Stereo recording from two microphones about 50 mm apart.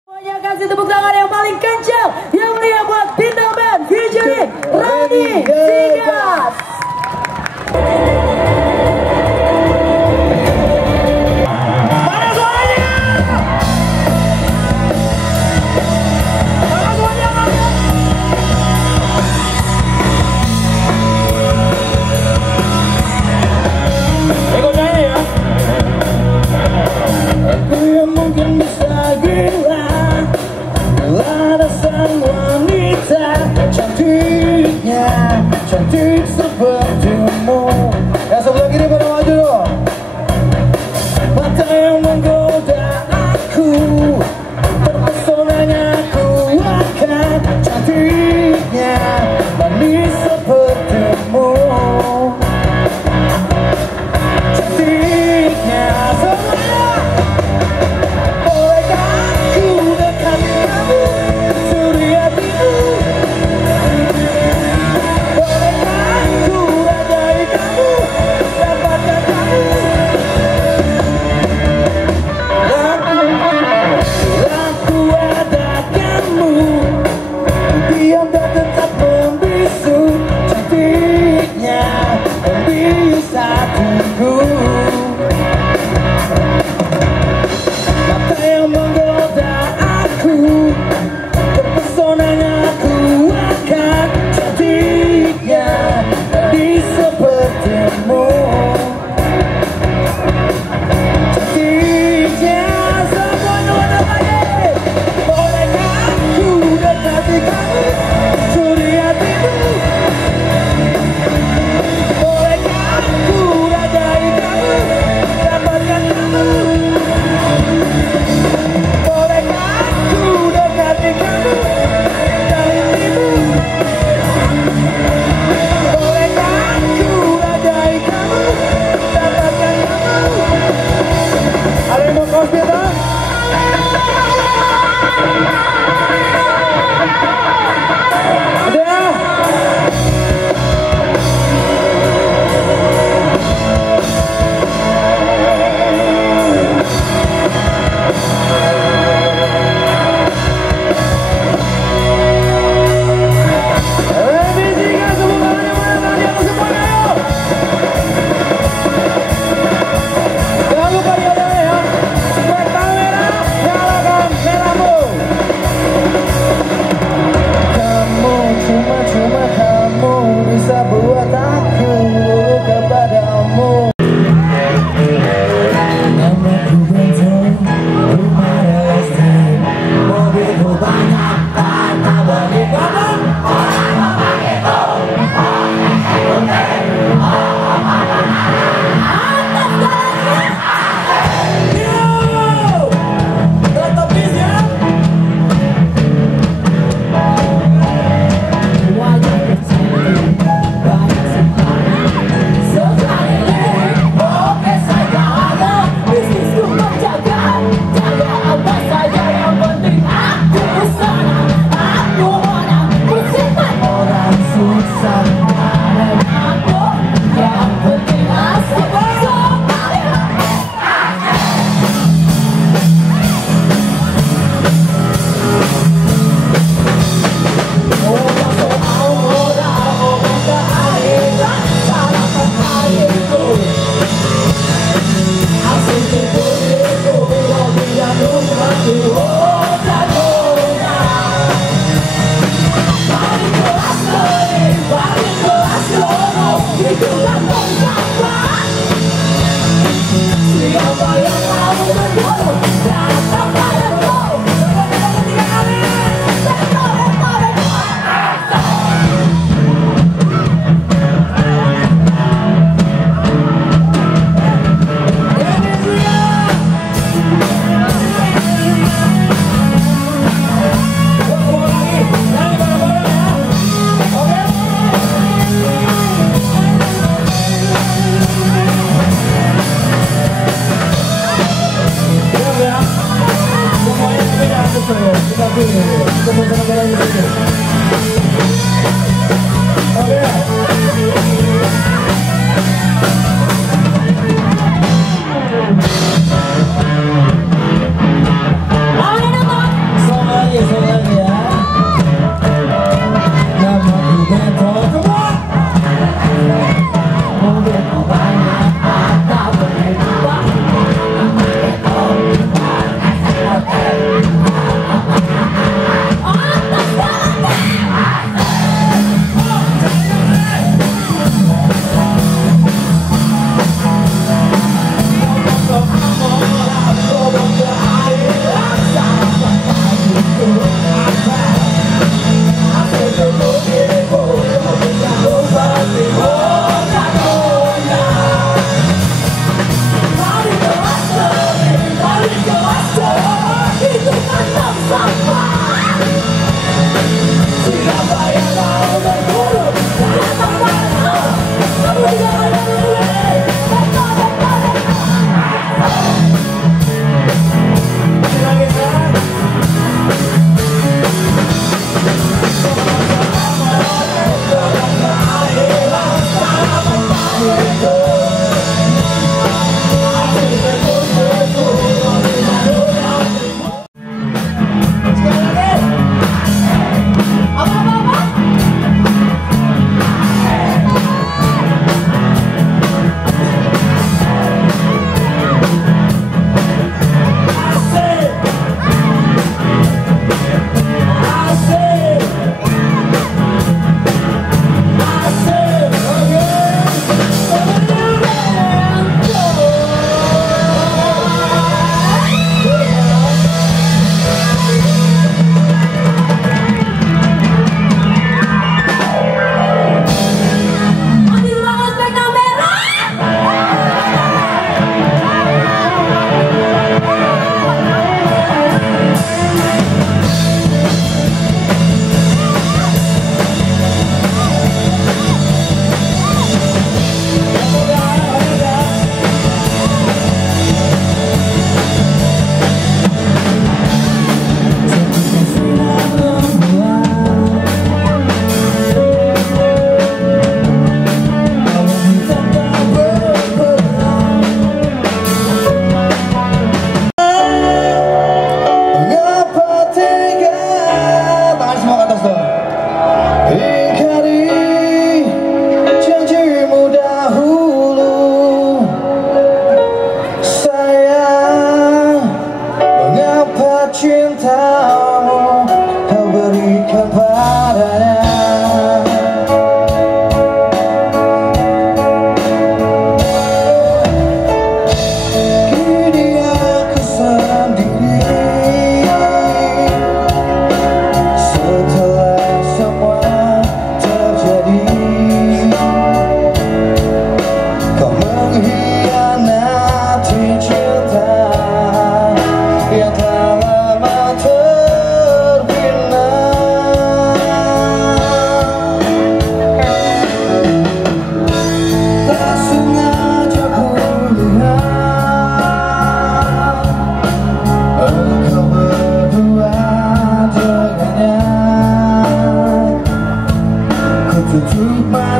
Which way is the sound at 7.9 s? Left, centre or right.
Right.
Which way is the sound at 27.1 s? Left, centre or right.
Right.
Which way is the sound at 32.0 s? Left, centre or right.
Right.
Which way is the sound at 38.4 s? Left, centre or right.
Right.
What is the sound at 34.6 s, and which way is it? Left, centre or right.
Music, right.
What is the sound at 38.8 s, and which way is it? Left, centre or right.
Music, centre.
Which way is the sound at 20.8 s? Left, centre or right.
Left.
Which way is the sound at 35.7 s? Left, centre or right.
Left.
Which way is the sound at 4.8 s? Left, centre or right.
Right.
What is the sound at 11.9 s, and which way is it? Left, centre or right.
Music, right.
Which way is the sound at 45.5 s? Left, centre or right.
Right.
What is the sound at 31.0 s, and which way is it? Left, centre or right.
Music, left.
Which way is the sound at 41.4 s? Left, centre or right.
Right.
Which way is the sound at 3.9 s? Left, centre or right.
Right.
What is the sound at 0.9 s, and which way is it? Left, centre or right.
Speech, right.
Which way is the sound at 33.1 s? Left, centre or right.
Left.